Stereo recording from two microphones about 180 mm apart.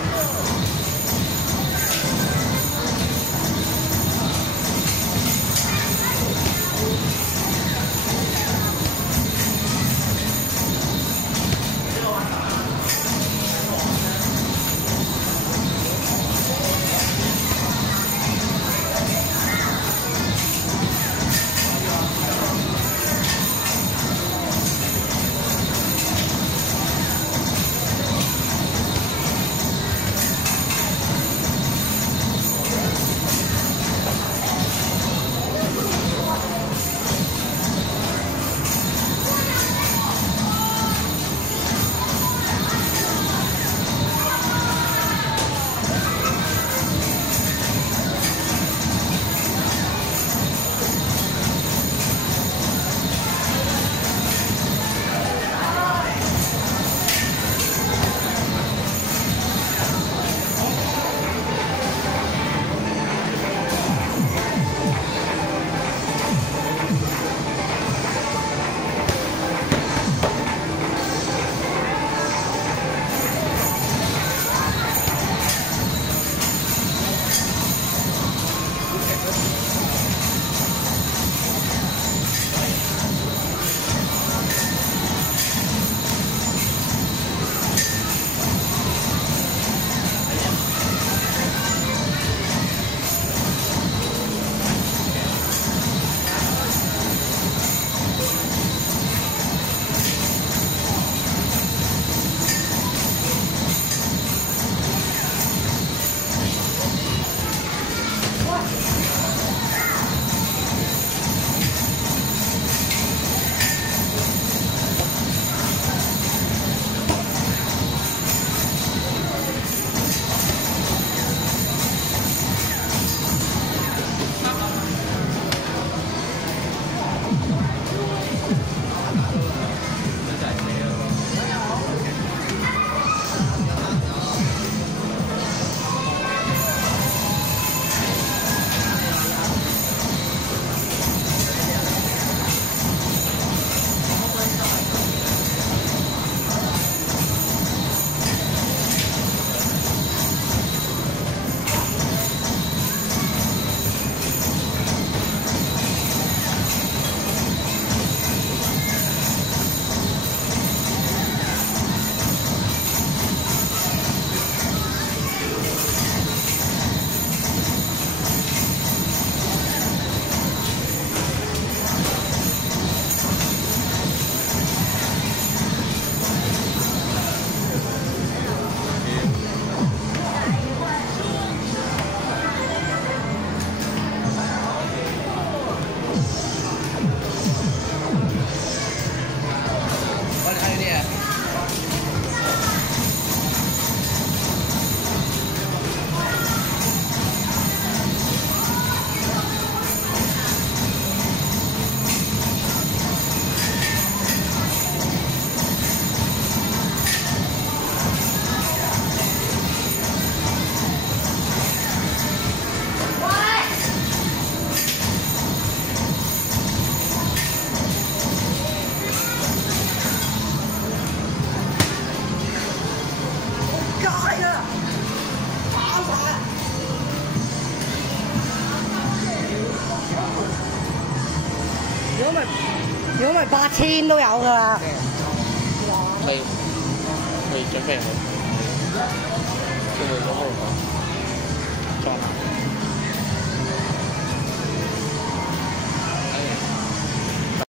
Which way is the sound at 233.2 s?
50° right (ahead or behind).